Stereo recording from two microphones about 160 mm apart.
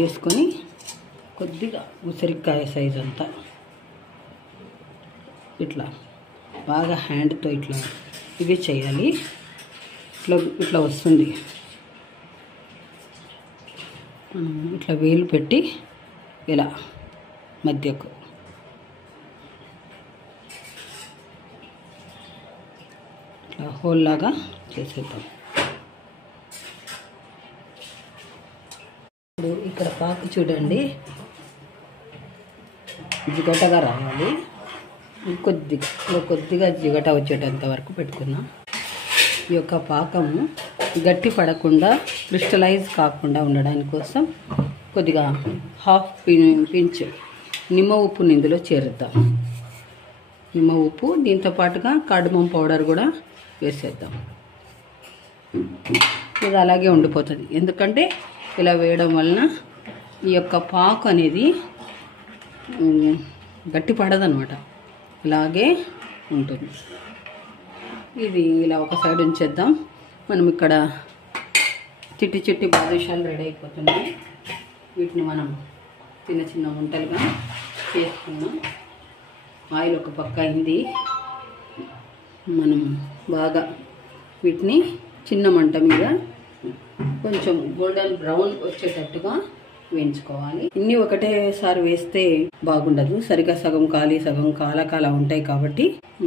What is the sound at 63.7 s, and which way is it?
Speech, 65° left (ahead or behind).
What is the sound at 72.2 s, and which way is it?
Speech, 60° left (ahead or behind).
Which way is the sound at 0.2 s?
40° left (ahead or behind).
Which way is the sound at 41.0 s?
50° left (ahead or behind).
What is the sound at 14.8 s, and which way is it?
Speech, 35° left (ahead or behind).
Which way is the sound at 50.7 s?
60° left (ahead or behind).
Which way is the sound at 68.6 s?
60° left (ahead or behind).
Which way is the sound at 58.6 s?
55° left (ahead or behind).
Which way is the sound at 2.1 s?
45° left (ahead or behind).